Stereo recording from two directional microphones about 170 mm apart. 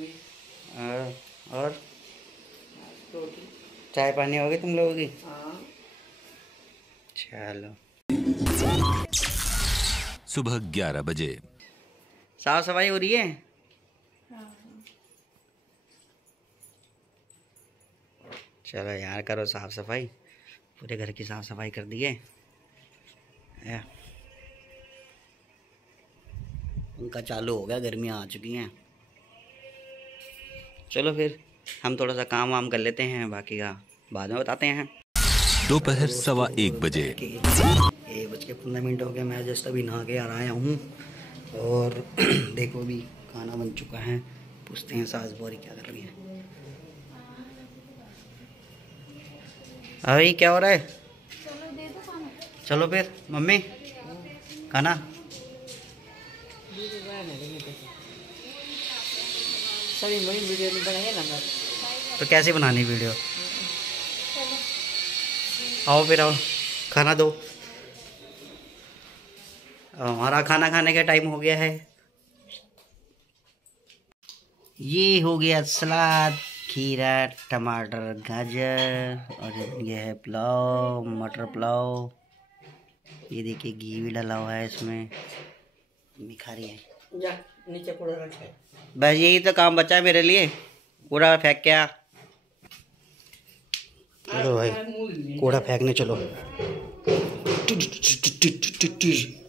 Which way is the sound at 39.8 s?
10° left (ahead or behind).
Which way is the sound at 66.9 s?
20° left (ahead or behind).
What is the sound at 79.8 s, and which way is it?
Speech, 10° left (ahead or behind).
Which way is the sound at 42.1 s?
15° left (ahead or behind).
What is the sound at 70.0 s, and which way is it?
A man's voice, 10° left (ahead or behind).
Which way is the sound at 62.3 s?
10° left (ahead or behind).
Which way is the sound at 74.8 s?
5° left (ahead or behind).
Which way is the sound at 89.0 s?
15° left (ahead or behind).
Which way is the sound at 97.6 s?
Centre (ahead or behind).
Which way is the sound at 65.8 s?
5° right (ahead or behind).